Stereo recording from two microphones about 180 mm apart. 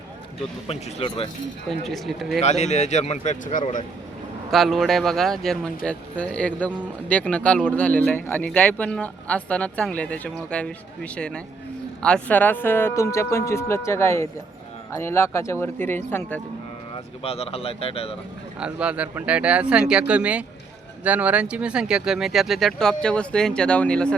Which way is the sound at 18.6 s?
5° right (ahead or behind).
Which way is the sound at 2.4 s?
40° left (ahead or behind).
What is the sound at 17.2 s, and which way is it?
A man's voice, 35° left (ahead or behind).